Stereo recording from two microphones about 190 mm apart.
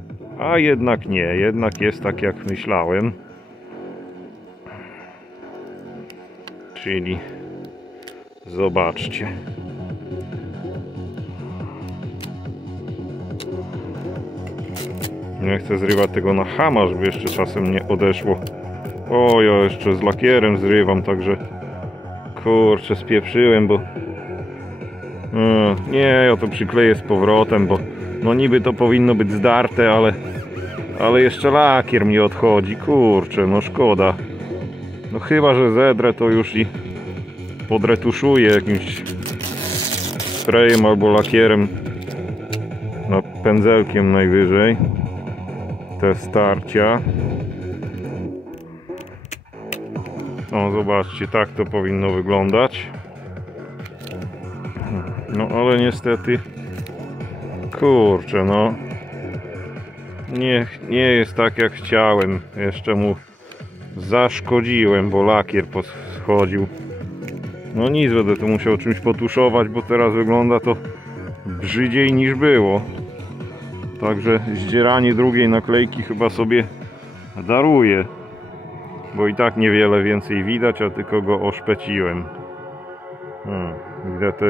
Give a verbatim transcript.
A jednak nie, jednak jest tak jak myślałem. Czyli zobaczcie. Nie chcę zrywać tego na chama, żeby jeszcze czasem nie odeszło. O, ja jeszcze z lakierem zrywam, także kurczę, spieprzyłem, bo nie, ja to przykleję z powrotem, bo no niby to powinno być zdarte, ale ale jeszcze lakier mi odchodzi, kurczę, no szkoda. No chyba, że zedrę to już i podretuszuję jakimś sprayem albo lakierem, no pędzelkiem najwyżej te starcia. No zobaczcie, tak to powinno wyglądać. No ale niestety, kurczę, no nie, nie jest tak jak chciałem. Jeszcze mu zaszkodziłem, bo lakier poschodził. No nic, będę to musiał czymś potuszować, bo teraz wygląda to brzydziej niż było. Także zdzieranie drugiej naklejki chyba sobie daruję, bo i tak niewiele więcej widać, a tylko go oszpeciłem. Hmm, widać te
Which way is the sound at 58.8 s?
15° left (ahead or behind).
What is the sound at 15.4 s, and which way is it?
Speech, centre (ahead or behind).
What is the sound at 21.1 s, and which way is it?
Speech, centre (ahead or behind).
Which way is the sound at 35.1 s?
5° right (ahead or behind).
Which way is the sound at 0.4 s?
5° left (ahead or behind).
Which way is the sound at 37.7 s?
5° right (ahead or behind).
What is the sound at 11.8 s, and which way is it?
Music, 25° left (ahead or behind).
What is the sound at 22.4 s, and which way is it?
Speech, centre (ahead or behind).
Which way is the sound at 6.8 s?
Centre (ahead or behind).